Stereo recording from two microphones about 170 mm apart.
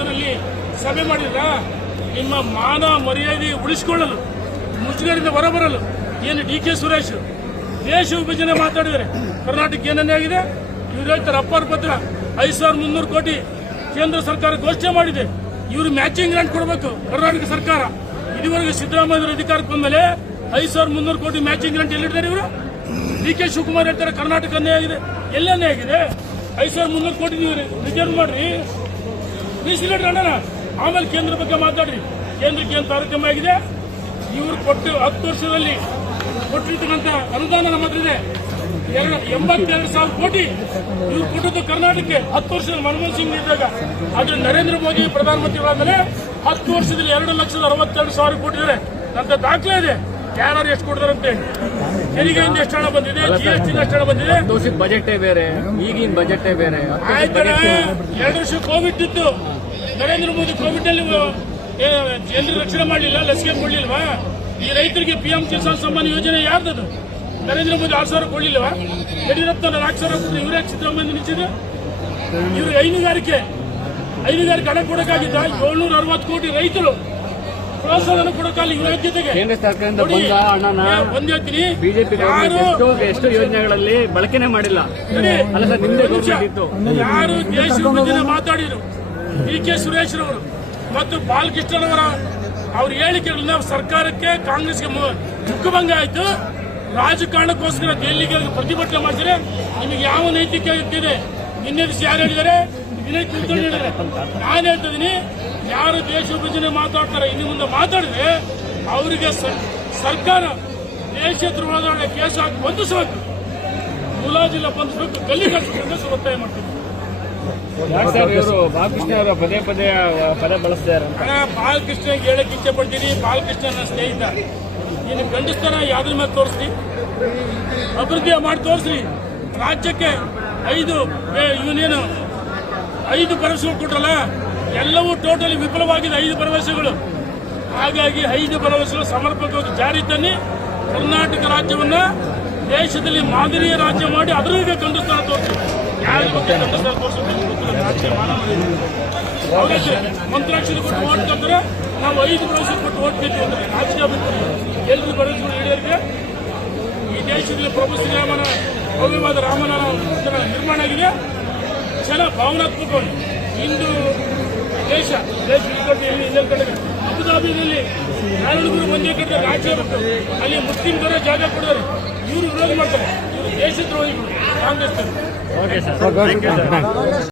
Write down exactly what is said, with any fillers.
ಸಭೆ ಮಾಡಿದ್ರ ನಿಮ್ಮ ಮಾನ ಮರ್ಯಾದೆ ಉಳಿಸಿಕೊಳ್ಳಲು ಮುಜುಗರದಿಂದ ಹೊರಬರಲು ಏನು ಡಿ ಕೆ ಸುರೇಶ್ ದೇಶ ವಿಭಜನೆ ಮಾತಾಡಿದರೆ ಕರ್ನಾಟಕ ಏನೇನೇ ಆಗಿದೆ ಇವ್ರು ಹೇಳ್ತಾರೆ ಅಪ್ಪರ್ ಪತ್ರ ಐದು ಸಾವಿರದ ಮುನ್ನೂರು ಕೋಟಿ ಕೇಂದ್ರ ಸರ್ಕಾರ ಘೋಷಣೆ ಮಾಡಿದೆ ಇವರು ಮ್ಯಾಚಿಂಗ್ ಗ್ರಾಂಟ್ ಕೊಡಬೇಕು ಕರ್ನಾಟಕ ಸರ್ಕಾರ ಇದುವರೆಗೆ ಸಿದ್ದರಾಮಯ್ಯ ಅಧಿಕಾರಕ್ಕೆ ಬಂದಮೇಲೆ ಐದು ಸಾವಿರದ ಮುನ್ನೂರು ಕೋಟಿ ಮ್ಯಾಚಿಂಗ್ ಗ್ರಾಂಟ್ ಎಲ್ಲಿದ್ದಾರೆ ಇವರು ಡಿ ಕೆ ಶಿವಕುಮಾರ್ ಹೇಳ್ತಾರೆ ಕರ್ನಾಟಕ ಅನ್ಯಾಯ ಆಗಿದೆ ಎಲ್ಲನೇ ಆಗಿದೆ ಐದು ಸಾವಿರದ ಮುನ್ನೂರು ಕೋಟಿ ನೀವು ರಿಸರ್ವ್ ಮಾಡ್ರಿ ಮೀಸಲಿಡ್ರಿ ಅಣ್ಣ ಆಮೇಲೆ ಕೇಂದ್ರ ಬಗ್ಗೆ ಮಾತಾಡ್ರಿ ಕೇಂದ್ರಕ್ಕೆ ಏನು ತಾರತಮ್ಯ ಆಗಿದೆ ಇವರು ಕೊಟ್ಟು ಹತ್ತು ವರ್ಷದಲ್ಲಿ ಕೊಟ್ಟಿರ್ತಕ್ಕಂಥ ಅನುದಾನ ನಮ್ಮ ಹತ್ರ ಇದೆ ಎರಡು ಎಂಬತ್ತೆರಡು ಸಾವಿರ ಕೋಟಿ ಇವ್ರು ಕೊಟ್ಟದ್ದು ಕರ್ನಾಟಕಕ್ಕೆ ಹತ್ತು ವರ್ಷದ ಮನಮೋಹನ್ ಸಿಂಗ್ ಇದ್ದಾಗ ಅದು ನರೇಂದ್ರ ಮೋದಿ ಪ್ರಧಾನಮಂತ್ರಿಗಳಾದ್ಮೇಲೆ ಹತ್ತು ವರ್ಷದಲ್ಲಿ ಎರಡು ಲಕ್ಷದ ಅರವತ್ತೆರಡು ಸಾವಿರ ಕೊಟ್ಟಿದ್ದಾರೆ ಅಂತ ದಾಖಲೆ ಇದೆ ಯಾರು ಎಷ್ಟು ಕೊಡ್ತಾರಂತೆ ತೆರಿಗೆಯಿಂದ ಎಷ್ಟು ಹಣ ಬಂದಿದೆ ಜಿಎಸ್ಟಿ ಎಷ್ಟು ಹಣ ಬಂದಿದೆ ವರ್ಷದ ಬಜೆಟ್ ಬೇರೆ ಈಗಿನ ಬಜೆಟ್ ಬೇರೆ ಆಯ್ತಾರೆ ಎರಡು ವರ್ಷ ಕೋವಿಡ್ ಇತ್ತು ನರೇಂದ್ರ ಮೋದಿ ಕೋವಿಡ್ ನಲ್ಲಿ ಜನರು ರಕ್ಷಣೆ ಮಾಡಲಿಲ್ಲ ಲಸಿಕೆ ಕೊಡ್ಲಿಲ್ವಾ ಈ ರೈತರಿಗೆ ಪಿಎಂ ಕಿಸಾನ್ ಸಮ್ಮಾನ್ ಯೋಜನೆ ಯಾರ್ದದು ನರೇಂದ್ರ ಮೋದಿ ಆರು ಸಾವಿರ ಕೊಡ್ಲಿಲ್ವಾ ಯಡಿಯೂರಪ್ಪ ನಾಲ್ಕು ಸಾವಿರ ಇವರೇ ಸಿದ್ದರಾಮಯ್ಯ ನಿಂತಿದೆ ಇವರು ಹೈನುಗಾರಿಕೆ ಹೈನುಗಾರಿಕೆ ಹಣ ಕೊಡಕ್ಕಾಗಿದ್ದ ಏಳ್ನೂರ ಅರವತ್ತು ಕೋಟಿ ರೈತರು ಪ್ರೋತ್ಸಾಹ ಕೊಡಕ್ಕಾಗಲಿ ಇವರ ಜೊತೆಗೆ ಕೇಂದ್ರ ಸರ್ಕಾರದಿಂದ ಬಂದ ಹಣನ ಒಂದ್ ಹೇಳ್ತೀನಿ ಬಿಜೆಪಿ ಎಷ್ಟು ಯೋಜನೆಗಳಲ್ಲಿ ಬಳಕೆನೆ ಮಾಡಿಲ್ಲ ಅಲ್ಲ ಸರ್ ನಿಮ್ದೇ ಗೌರ್ಮೆಂಟ್ ಇತ್ತು ಯಾರು ದೇಶ ವಿಭಜನೆ ಮಾತಾಡಿದ್ರು ಡಿ ಕೆ ಸುರೇಶ್ ರವರು ಮತ್ತು ಬಾಲಕೃಷ್ಣನವರ ಅವ್ರ ಹೇಳಿಕೆಗಳನ್ನ ಸರ್ಕಾರಕ್ಕೆ ಕಾಂಗ್ರೆಸ್ಗೆ ಮುಖಭಂಗ ಆಯ್ತು ರಾಜಕಾರಣಕ್ಕೋಸ್ಕರ ದೆಹಲಿಗೆ ಪ್ರತಿಭಟನೆ ಮಾಡಿದರೆ ನಿಮಗೆ ಯಾವ ನೈತಿಕ ಇರ್ತಿದೆ ನಿನ್ನೆ ದಿವಸ ಯಾರು ಹೇಳಿದ್ದಾರೆ ವಿನಯ್ ಕುಲಕರ್ಣಿ ಹೇಳಿದ್ದಾರೆ ನಾನು ಹೇಳ್ತಾ ಇದೀನಿ ಯಾರು ದೇಶ ವಿಭಜನೆ ಮಾತಾಡ್ತಾರೆ ಇನ್ನು ಮುಂದೆ ಮಾತಾಡಿದ್ರೆ ಅವರಿಗೆ ಸರ್ಕಾರ ದೇಶ ದ್ರೋಹದ ಕೇಸ್ ಹಾಕಿ ಬಂಧಿಸಬೇಕು ಮುಲಾಜಿಲ್ಲ ಬಂಧಿಸಬೇಕು ಗಲ್ಲಿ ಕಟ್ಟಿಸಬೇಕು ಒತ್ತಾಯ ಮಾಡ್ತೀವಿ ಬಾಲಕೃಷ್ಣ ಅವರು ಪದೇ ಪದೇ ಪದ ಬಳಸ್ತಾರೆ ಬಾಲಕೃಷ್ಣ ಹೇಳಕ್ ಇಚ್ಛೆ ಪಡ್ತೀನಿ ಬಾಲಕೃಷ್ಣ ನನ್ನ ಸ್ನೇಹಿತ ನೀನು ಗಂಡಸ್ತನ ಯಾವ್ದ್ರ ಮೇಲೆ ತೋರಿಸ್ತಿ ಅಭಿವೃದ್ಧಿ ಮಾಡಿ ತೋರಿಸ್ರಿ ರಾಜ್ಯಕ್ಕೆ ಐದು ಇವನೇನು ಐದು ಭರವಸೆಗಳು ಕೊಟ್ರಲ್ಲ ಎಲ್ಲವೂ ಟೋಟಲಿ ವಿಫಲವಾಗಿದೆ ಐದು ಭರವಸೆಗಳು ಹಾಗಾಗಿ ಐದು ಭರವಸೆಗಳು ಸಮರ್ಪಕವಾಗಿ ಜಾರಿ ತನ್ನಿ ಕರ್ನಾಟಕ ರಾಜ್ಯವನ್ನ ದೇಶದಲ್ಲಿ ಮಾದರಿಯ ರಾಜ್ಯ ಮಾಡಿ ಅದರಿಗೆ ಗಂಡಸ್ಥಾನ ತೋರಿಸಿ ಯಾರ ಬಗ್ಗೆ ಗಂಡಸ್ಥಾನ ತೋರಿಸೋದು ಮಂತ್ರಾಕ್ಷರಿ ಕೊಟ್ಟು ಓಟ್ ತಂದ್ರೆ ನಾವು ಐದು ಭರವಸೆ ಕೊಟ್ಟು ಓಟ್ ಗೆದ್ವಿ ಅಂದ್ರೆ ರಾಜಕೀಯ ಎಲ್ಲರೂ ಭರವಸೆಗಳು ಹಿಡಿಯೋರಿಗೆ ಈ ದೇಶದಲ್ಲಿ ಪ್ರಭು ಶ್ರೀರಾಮನ ಭವ್ಯವಾದ ರಾಮನ ನಿರ್ಮಾಣ ಆಗಿದೆ ಜನ ಭಾವನಾತ್ಮಕವಾಗಿ ಇಂದು ದೇಶ ದೇಶ ಅಬುದಾಬಿನಲ್ಲಿ ನಾರಾಯಣಗುರು ಮಂದಿರ ಕಟ್ಟಿದ ರಾಜ್ಯ ಅಲ್ಲಿ ಮುಸ್ಲಿಂಗರ ಜಾಗ ಕೊಡಿದ್ದಾರೆ ಇವರು ವಿರೋಧ ಮಾಡ್ತಾರೆ ಇವರು ದೇಶದ್ರೋಹಿಗಳು ಕಾಂಗ್ರೆಸ್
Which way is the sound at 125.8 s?
Centre (ahead or behind).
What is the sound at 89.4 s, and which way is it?
A man's voice, centre (ahead or behind).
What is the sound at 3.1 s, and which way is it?
A man's voice, centre (ahead or behind).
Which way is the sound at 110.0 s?
5° left (ahead or behind).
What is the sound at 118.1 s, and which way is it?
Speech, 60° left (ahead or behind).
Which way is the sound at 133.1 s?
Centre (ahead or behind).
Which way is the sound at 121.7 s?
10° left (ahead or behind).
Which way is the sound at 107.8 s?
5° left (ahead or behind).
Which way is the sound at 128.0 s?
5° left (ahead or behind).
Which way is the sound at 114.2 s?
Centre (ahead or behind).